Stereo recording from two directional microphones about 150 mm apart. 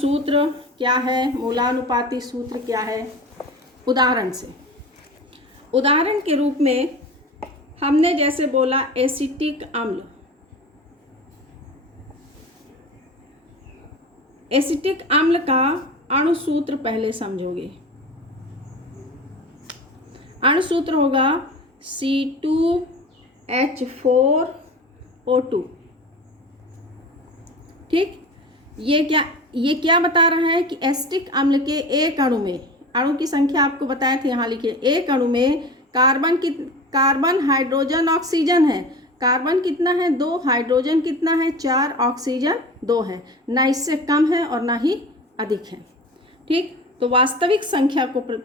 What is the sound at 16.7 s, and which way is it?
A woman's voice, 35° right (ahead or behind).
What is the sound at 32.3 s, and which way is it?
A woman's voice, 25° right (ahead or behind).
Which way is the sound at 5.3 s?
35° right (ahead or behind).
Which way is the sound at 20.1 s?
35° right (ahead or behind).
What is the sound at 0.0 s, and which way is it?
Speech, 40° right (ahead or behind).